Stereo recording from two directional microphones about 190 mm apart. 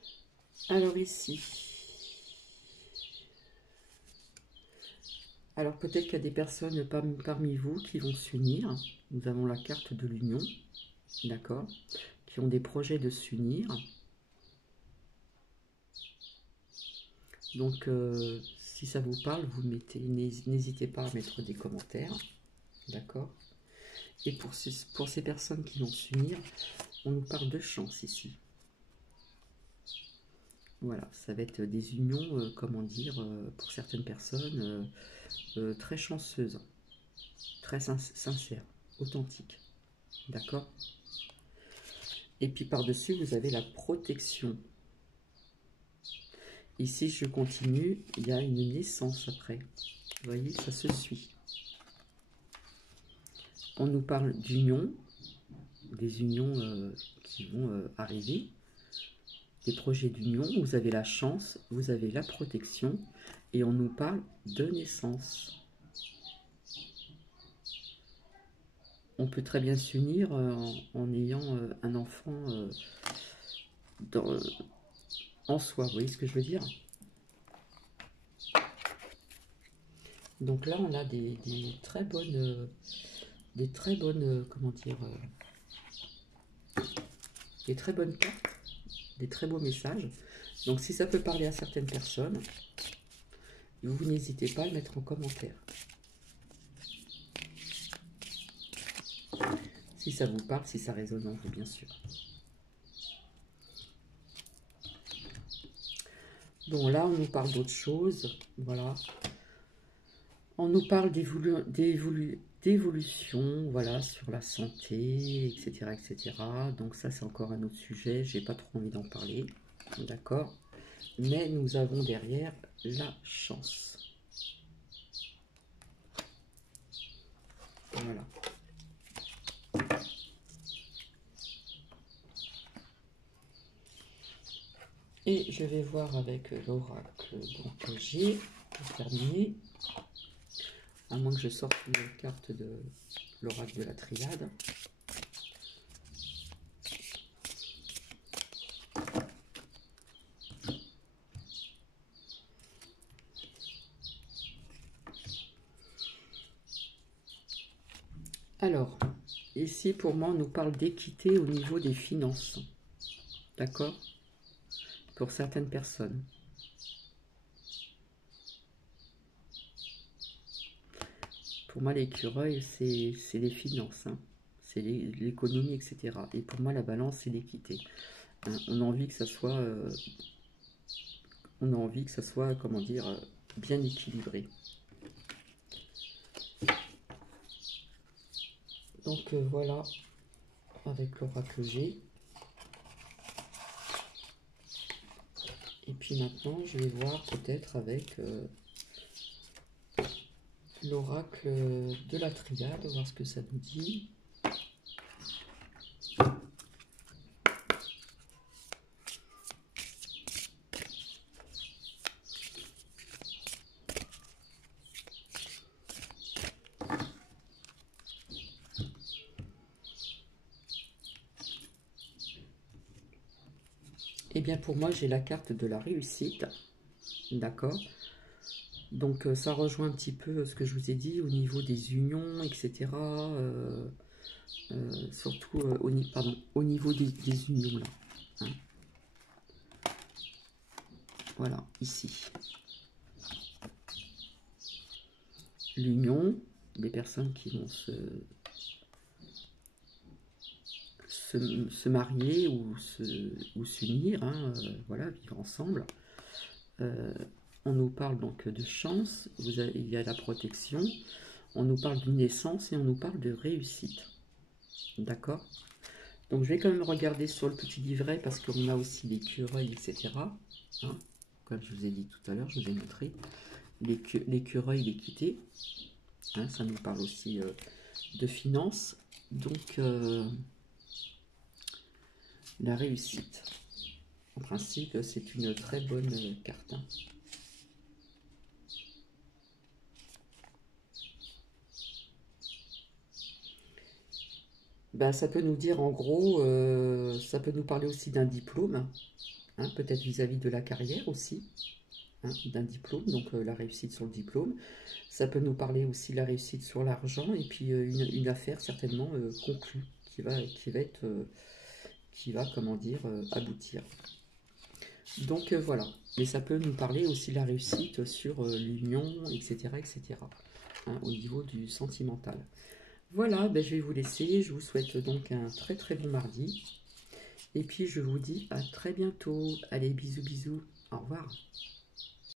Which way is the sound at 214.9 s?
55° right (ahead or behind).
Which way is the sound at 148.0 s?
55° right (ahead or behind).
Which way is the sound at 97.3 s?
45° right (ahead or behind).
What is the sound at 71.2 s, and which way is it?
Speech, 10° right (ahead or behind).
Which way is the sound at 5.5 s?
15° right (ahead or behind).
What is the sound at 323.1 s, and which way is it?
Speech, 10° right (ahead or behind).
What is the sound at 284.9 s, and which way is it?
Speech, 20° right (ahead or behind).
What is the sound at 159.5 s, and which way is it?
Speech, 15° right (ahead or behind).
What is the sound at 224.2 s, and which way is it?
Bird, 15° right (ahead or behind).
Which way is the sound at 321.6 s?
25° right (ahead or behind).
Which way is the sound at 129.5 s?
55° right (ahead or behind).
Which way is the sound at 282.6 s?
20° right (ahead or behind).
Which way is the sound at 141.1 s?
20° right (ahead or behind).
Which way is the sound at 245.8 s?
10° right (ahead or behind).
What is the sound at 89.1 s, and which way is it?
Speech, 15° right (ahead or behind).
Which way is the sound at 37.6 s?
10° right (ahead or behind).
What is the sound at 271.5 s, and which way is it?
Speech, 15° right (ahead or behind).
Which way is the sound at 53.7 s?
10° right (ahead or behind).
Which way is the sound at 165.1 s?
10° right (ahead or behind).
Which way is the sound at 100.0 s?
15° right (ahead or behind).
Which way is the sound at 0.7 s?
15° right (ahead or behind).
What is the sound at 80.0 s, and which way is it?
Speech, 20° right (ahead or behind).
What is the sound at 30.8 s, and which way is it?
Speech, 10° right (ahead or behind).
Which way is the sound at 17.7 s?
10° right (ahead or behind).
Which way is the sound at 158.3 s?
15° right (ahead or behind).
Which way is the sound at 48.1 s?
15° right (ahead or behind).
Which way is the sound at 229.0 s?
10° right (ahead or behind).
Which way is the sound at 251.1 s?
10° right (ahead or behind).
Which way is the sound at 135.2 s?
25° right (ahead or behind).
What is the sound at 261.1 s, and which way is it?
Speech, 10° right (ahead or behind).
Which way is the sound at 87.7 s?
15° right (ahead or behind).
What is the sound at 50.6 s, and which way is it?
Speech, 15° right (ahead or behind).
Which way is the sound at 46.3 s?
10° right (ahead or behind).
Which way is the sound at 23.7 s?
15° right (ahead or behind).